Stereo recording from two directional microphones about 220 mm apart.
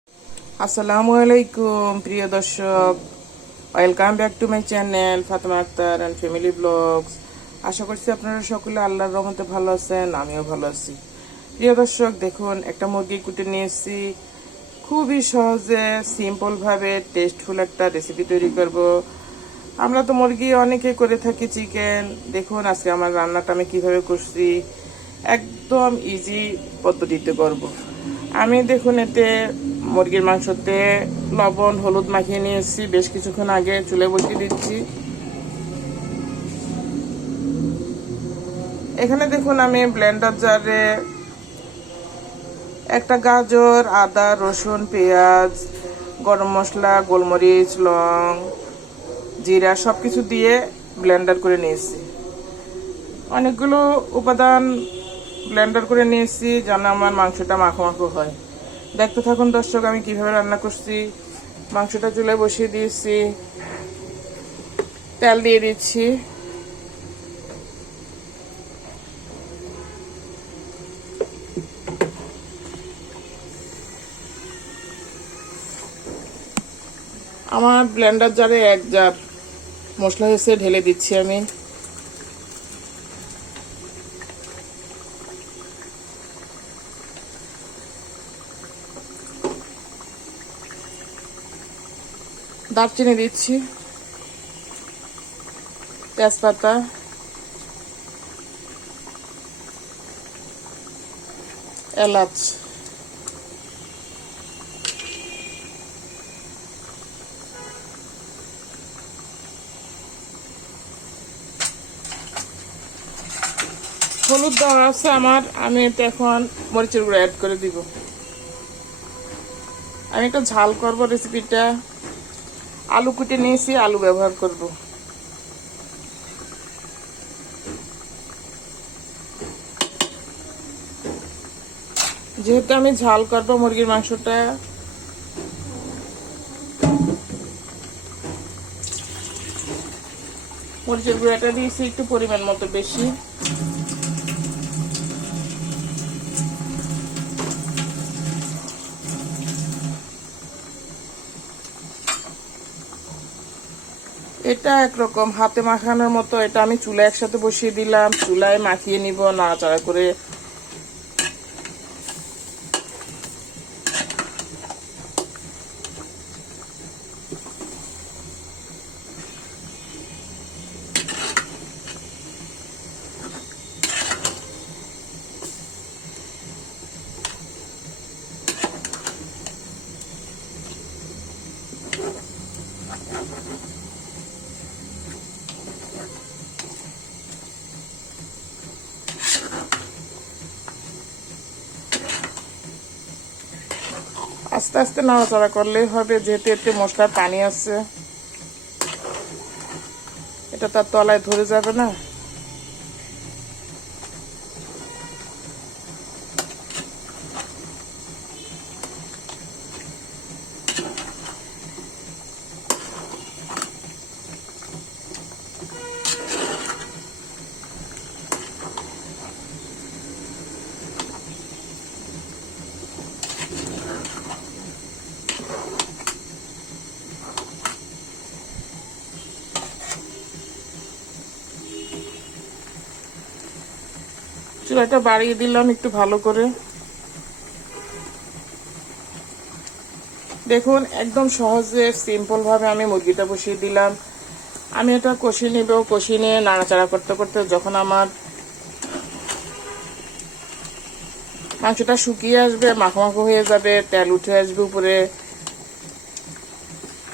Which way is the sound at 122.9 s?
10° right (ahead or behind).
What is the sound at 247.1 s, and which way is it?
Speech, 10° right (ahead or behind).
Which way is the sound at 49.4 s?
15° right (ahead or behind).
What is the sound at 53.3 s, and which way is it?
Speech, 10° right (ahead or behind).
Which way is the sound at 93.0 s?
15° right (ahead or behind).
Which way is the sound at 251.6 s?
10° right (ahead or behind).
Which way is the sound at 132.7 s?
20° right (ahead or behind).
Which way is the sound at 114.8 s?
35° right (ahead or behind).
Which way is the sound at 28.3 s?
5° right (ahead or behind).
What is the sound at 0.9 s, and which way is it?
Speech, 10° right (ahead or behind).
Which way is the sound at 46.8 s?
10° right (ahead or behind).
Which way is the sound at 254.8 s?
10° right (ahead or behind).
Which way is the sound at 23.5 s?
10° right (ahead or behind).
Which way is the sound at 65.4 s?
10° left (ahead or behind).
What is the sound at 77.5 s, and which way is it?
Speech, 20° right (ahead or behind).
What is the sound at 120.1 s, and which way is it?
Speech, 15° right (ahead or behind).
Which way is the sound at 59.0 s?
15° right (ahead or behind).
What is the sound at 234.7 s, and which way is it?
Speech, 15° right (ahead or behind).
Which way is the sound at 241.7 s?
10° right (ahead or behind).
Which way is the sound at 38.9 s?
15° right (ahead or behind).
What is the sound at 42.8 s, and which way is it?
Speech, 15° right (ahead or behind).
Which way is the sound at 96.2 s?
20° right (ahead or behind).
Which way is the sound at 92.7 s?
Centre (ahead or behind).